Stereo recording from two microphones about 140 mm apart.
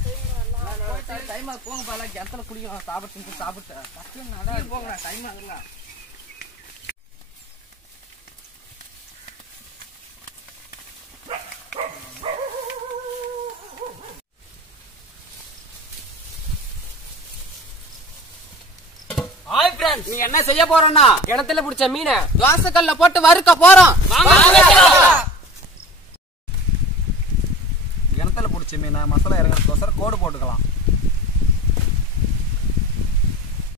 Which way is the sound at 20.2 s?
20° left (ahead or behind).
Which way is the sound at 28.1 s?
45° left (ahead or behind).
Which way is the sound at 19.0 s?
5° left (ahead or behind).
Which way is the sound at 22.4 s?
15° left (ahead or behind).